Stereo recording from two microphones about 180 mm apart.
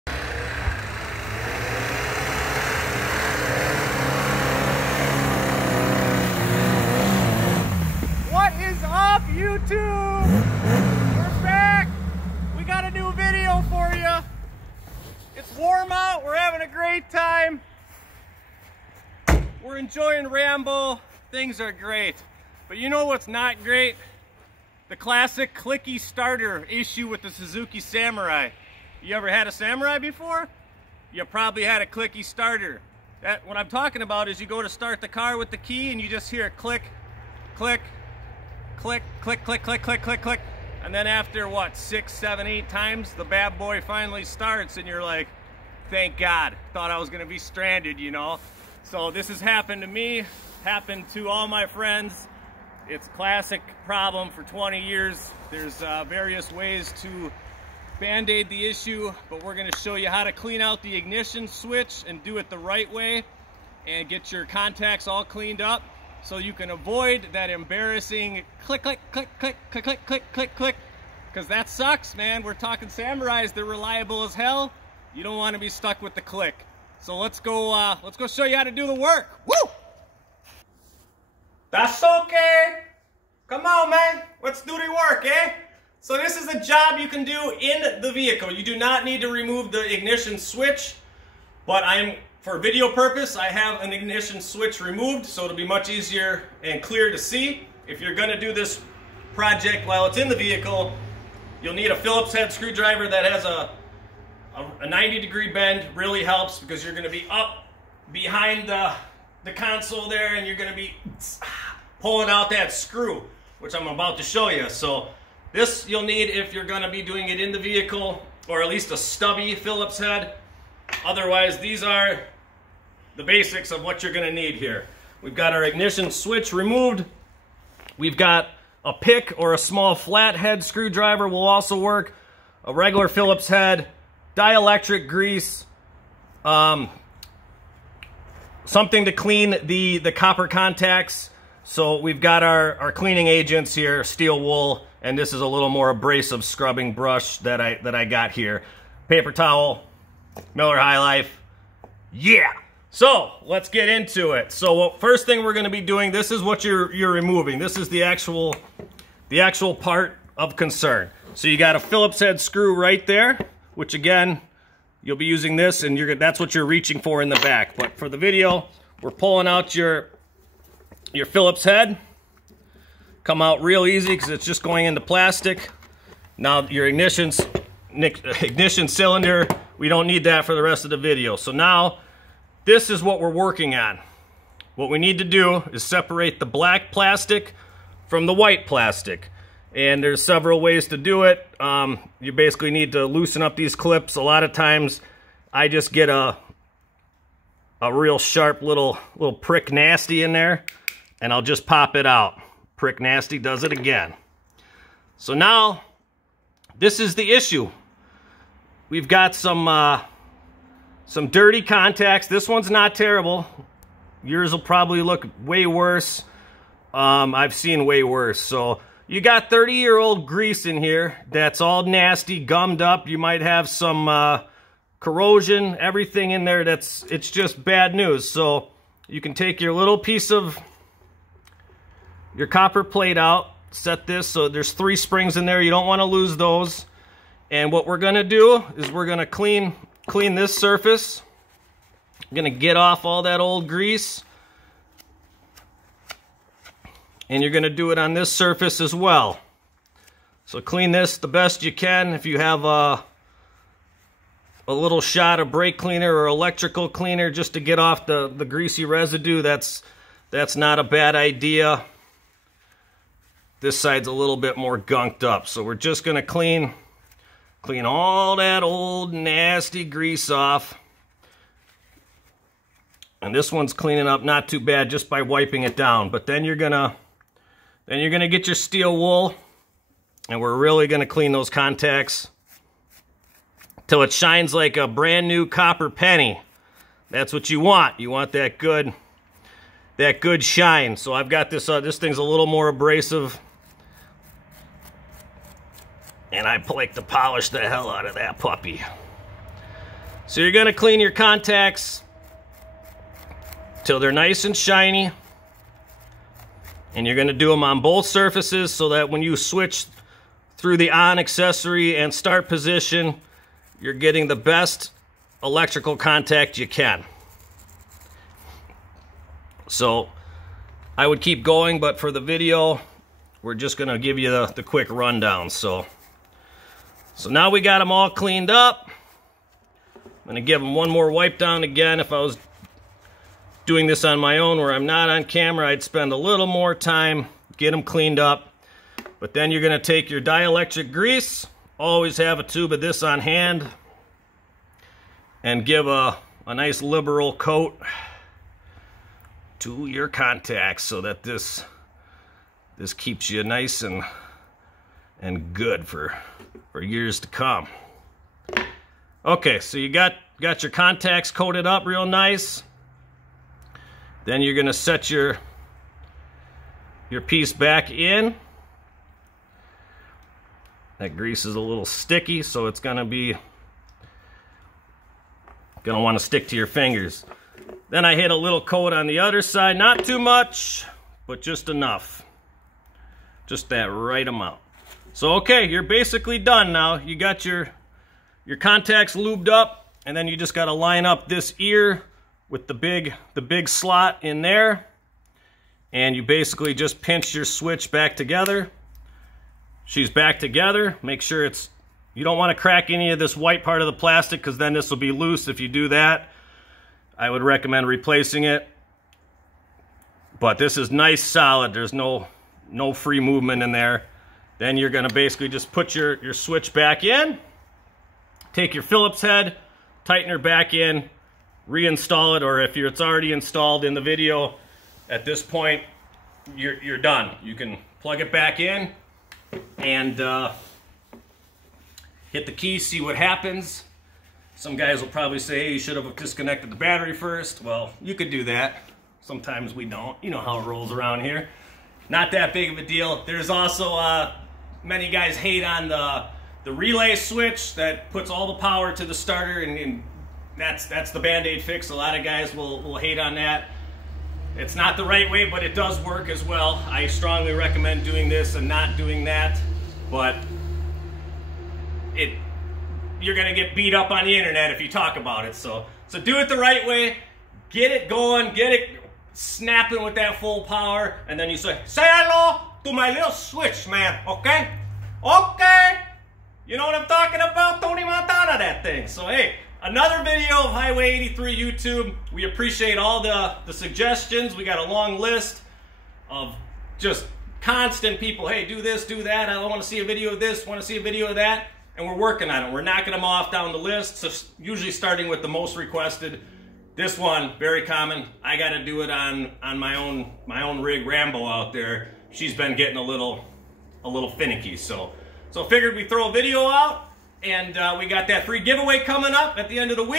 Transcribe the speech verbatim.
What is up, YouTube? We're back. We got a new video for you. It's warm out. We're having a great time. We're enjoying Rambo. Things are great. But you know what's not great? The classic clicky starter issue with the Suzuki Samurai. You ever had a Samurai before? You probably had a clicky starter. That, what I'm talking about is you go to start the car with the key and you just hear click, click, click, click, click, click, click, click, click. And then after what, six, seven, eight times, the bad boy finally starts and you're like, thank God, thought I was gonna be stranded, you know? So this has happened to me, happened to all my friends. It's a classic problem for twenty years. There's uh, various ways to band-aid the issue, but we're gonna show you how to clean out the ignition switch and do it the right way and get your contacts all cleaned up so you can avoid that embarrassing click, click, click, click, click, click, click, click, click, because that sucks, man. We're talking Samurais, they're reliable as hell. You don't wanna be stuck with the click. So let's go, uh, let's go show you how to do the work. Woo! That's okay. Come on, man. Let's do the work, eh? So this is a job you can do in the vehicle. You do not need to remove the ignition switch, but I'm, for video purpose, I have an ignition switch removed, so it'll be much easier and clear to see. If you're gonna do this project while it's in the vehicle, you'll need a Phillips head screwdriver that has a, a, a ninety degree bend. Really helps because you're gonna be up behind the the console there and you're going to be pulling out that screw, which I'm about to show you. So this you'll need if you're going to be doing it in the vehicle, or at least a stubby Phillips head. Otherwise, these are the basics of what you're going to need here. We've got our ignition switch removed. We've got a pick or a small flathead screwdriver will also work. A regular Phillips head, dielectric grease, um, something to clean the, the copper contacts. So we've got our, our cleaning agents here, steel wool, and this is a little more abrasive scrubbing brush that I, that I got here. Paper towel, Miller High Life. Yeah! So let's get into it. So what, first thing we're going to be doing, this is what you're, you're removing. This is the actual, the actual part of concern. So you got a Phillips head screw right there, which again, you'll be using this, and you're that's what you're reaching for in the back. But for the video, we're pulling out your, your Phillips head. Come out real easy because it's just going into plastic. Now your ignition, ignition cylinder, we don't need that for the rest of the video. So now, this is what we're working on. What we need to do is separate the black plastic from the white plastic. And there's several ways to do it. Um, you basically need to loosen up these clips. A lot of times I just get a a real sharp little little prick nasty in there and I'll just pop it out. Prick nasty does it again. So now this is the issue. We've got some uh, some dirty contacts. This one's not terrible. Yours will probably look way worse. Um, I've seen way worse. So you got thirty year old grease in here that's all nasty, gummed up. You might have some uh, corrosion, everything in there that's, it's just bad news. So you can take your little piece of your copper plate out, set this, so there's three springs in there. You don't want to lose those. And what we're going to do is we're going to clean, clean this surface. I'm going to get off all that old grease. And you're going to do it on this surface as well. So clean this the best you can. If you have a, a little shot of brake cleaner or electrical cleaner just to get off the, the greasy residue, that's, that's not a bad idea. This side's a little bit more gunked up, so we're just going to clean, clean all that old nasty grease off. And this one's cleaning up not too bad just by wiping it down. But then you're gonna, then you're gonna get your steel wool, and we're really gonna clean those contacts till it shines like a brand new copper penny. That's what you want. You want that good, that good shine. So I've got this. Uh, this thing's a little more abrasive, and I like to polish the hell out of that puppy. So you're gonna clean your contacts till they're nice and shiny, and you're going to do them on both surfaces so that when you switch through the on accessory and start position, you're getting the best electrical contact you can. So I would keep going, but for the video, we're just going to give you the, the quick rundown. So, so now we got them all cleaned up. I'm going to give them one more wipe down again. If I was doing this on my own where I'm not on camera, I'd spend a little more time, get them cleaned up. But then you're going to take your dielectric grease, always have a tube of this on hand, and give a, a nice liberal coat to your contacts so that this this keeps you nice and and good for for years to come. Okay, so you got got your contacts coated up real nice. Then you're going to set your, your piece back in. That grease is a little sticky, so it's going to be, going to want to stick to your fingers. Then I hit a little coat on the other side, not too much, but just enough. Just that right amount. So okay, you're basically done now. You got your, your contacts lubed up, and then you just got to line up this ear with the big the big slot in there, and you basically just pinch your switch back together. She's back together. Make sure it's, you don't want to crack any of this white part of the plastic, because then this will be loose. If you do that, I would recommend replacing it. But this is nice solid. There's no no free movement in there. Then you're going to basically just put your your switch back in, take your Phillips head, tighten her back in, reinstall it, or if you're, it's already installed in the video, at this point, you're, you're done. You can plug it back in and uh, hit the key, see what happens. Some guys will probably say, hey, you should have disconnected the battery first. Well, you could do that. Sometimes we don't. You know how it rolls around here. Not that big of a deal. There's also, uh, many guys hate on the, the relay switch that puts all the power to the starter, and, and That's that's the Band-Aid fix. A lot of guys will, will hate on that. It's not the right way, but it does work as well. I strongly recommend doing this and not doing that. But it you're gonna get beat up on the internet if you talk about it. So so do it the right way. Get it going. Get it snapping with that full power, and then you say, "Say hello to my little switch, man." Okay, okay. You know what I'm talking about? Tony Montana, that thing. So hey. Another video of Highway eighty-three YouTube. We appreciate all the, the suggestions. We got a long list of just constant people. Hey, do this, do that. I want to see a video of this, want to see a video of that. And we're working on it. We're knocking them off down the list. So usually starting with the most requested. This one, very common. I got to do it on, on my own my own rig, Rambo, out there. She's been getting a little a little finicky. So, so figured we throw a video out. And uh, we got that free giveaway coming up at the end of the week.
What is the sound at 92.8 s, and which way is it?
A man's voice, centre (ahead or behind).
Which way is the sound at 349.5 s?
5° left (ahead or behind).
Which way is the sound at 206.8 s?
Centre (ahead or behind).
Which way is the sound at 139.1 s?
5° left (ahead or behind).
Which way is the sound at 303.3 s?
5° left (ahead or behind).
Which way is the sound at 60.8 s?
70° right (ahead or behind).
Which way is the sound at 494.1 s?
Centre (ahead or behind).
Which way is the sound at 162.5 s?
10° left (ahead or behind).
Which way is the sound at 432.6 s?
5° left (ahead or behind).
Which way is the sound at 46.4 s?
10° right (ahead or behind).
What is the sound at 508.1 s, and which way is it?
Speech, 5° left (ahead or behind).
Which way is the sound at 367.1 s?
5° left (ahead or behind).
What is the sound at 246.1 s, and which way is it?
Shuffling cards, 5° left (ahead or behind).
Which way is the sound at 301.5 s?
Centre (ahead or behind).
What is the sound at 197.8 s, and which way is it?
Speech, 10° left (ahead or behind).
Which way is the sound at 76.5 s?
65° right (ahead or behind).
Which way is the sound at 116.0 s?
Centre (ahead or behind).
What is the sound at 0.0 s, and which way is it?
Vehicle, centre (ahead or behind).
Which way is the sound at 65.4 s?
15° right (ahead or behind).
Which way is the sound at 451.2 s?
Centre (ahead or behind).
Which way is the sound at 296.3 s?
5° left (ahead or behind).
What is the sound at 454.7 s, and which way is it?
A man's voice, 5° left (ahead or behind).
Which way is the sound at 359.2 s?
Centre (ahead or behind).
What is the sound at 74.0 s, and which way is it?
Speech, 65° right (ahead or behind).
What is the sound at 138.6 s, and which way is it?
A man's voice, 10° left (ahead or behind).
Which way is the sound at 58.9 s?
15° right (ahead or behind).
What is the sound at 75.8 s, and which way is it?
Speech, 20° right (ahead or behind).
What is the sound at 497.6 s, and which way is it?
Speech, 5° left (ahead or behind).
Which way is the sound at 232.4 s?
10° left (ahead or behind).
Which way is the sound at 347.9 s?
5° left (ahead or behind).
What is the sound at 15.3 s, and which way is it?
Speech, centre (ahead or behind).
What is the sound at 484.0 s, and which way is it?
A man's voice, 5° left (ahead or behind).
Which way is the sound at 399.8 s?
10° left (ahead or behind).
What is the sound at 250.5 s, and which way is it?
Speech, 5° left (ahead or behind).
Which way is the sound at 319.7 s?
5° left (ahead or behind).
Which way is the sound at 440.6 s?
Centre (ahead or behind).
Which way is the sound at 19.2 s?
Centre (ahead or behind).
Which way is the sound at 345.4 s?
Centre (ahead or behind).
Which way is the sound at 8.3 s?
5° right (ahead or behind).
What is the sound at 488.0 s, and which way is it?
Speech, 5° left (ahead or behind).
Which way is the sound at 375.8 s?
5° left (ahead or behind).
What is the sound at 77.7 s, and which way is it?
Speech, 20° right (ahead or behind).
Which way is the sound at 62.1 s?
15° right (ahead or behind).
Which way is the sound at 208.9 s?
5° left (ahead or behind).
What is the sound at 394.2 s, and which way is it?
Speech, centre (ahead or behind).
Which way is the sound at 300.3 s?
Centre (ahead or behind).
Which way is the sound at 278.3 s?
5° right (ahead or behind).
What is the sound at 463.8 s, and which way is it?
A man's voice, centre (ahead or behind).